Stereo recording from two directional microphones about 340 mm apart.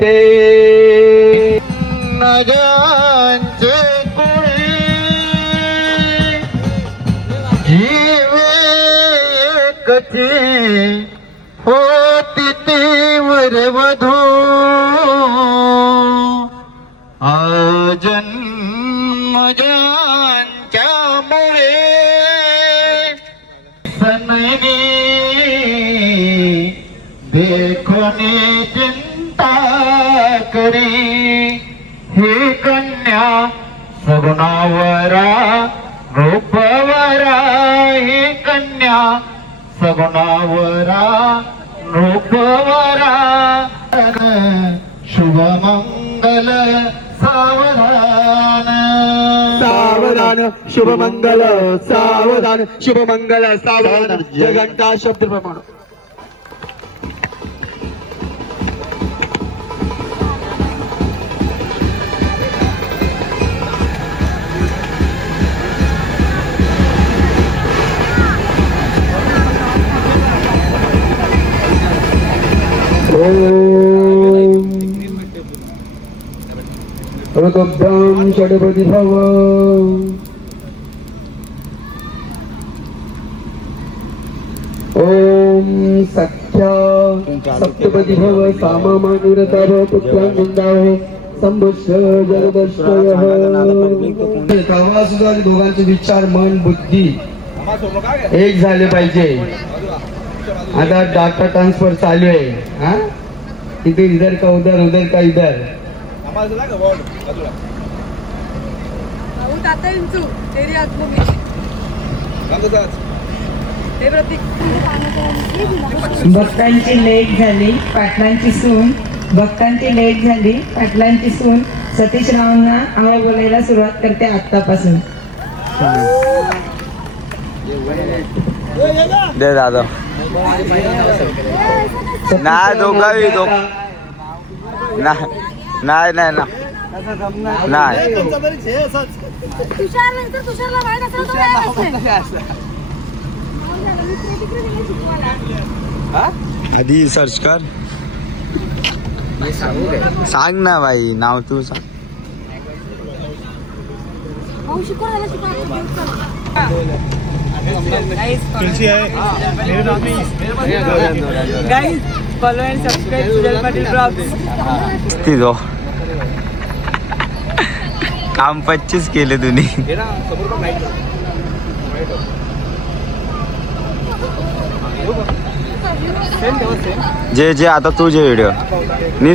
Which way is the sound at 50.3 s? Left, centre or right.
Left.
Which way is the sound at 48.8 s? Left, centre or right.
Centre.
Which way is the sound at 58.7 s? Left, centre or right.
Centre.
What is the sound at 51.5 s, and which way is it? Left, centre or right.
Mantra, centre.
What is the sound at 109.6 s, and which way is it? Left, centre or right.
Speech, left.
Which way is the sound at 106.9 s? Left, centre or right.
Centre.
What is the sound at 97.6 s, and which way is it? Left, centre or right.
Speech, centre.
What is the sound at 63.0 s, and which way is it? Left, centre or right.
Music, right.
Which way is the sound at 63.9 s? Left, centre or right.
Centre.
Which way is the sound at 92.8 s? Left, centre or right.
Centre.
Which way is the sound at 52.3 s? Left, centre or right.
Left.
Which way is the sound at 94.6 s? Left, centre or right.
Left.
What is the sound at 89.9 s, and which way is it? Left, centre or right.
Speech, centre.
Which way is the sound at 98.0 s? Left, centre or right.
Centre.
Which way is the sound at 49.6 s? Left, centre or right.
Centre.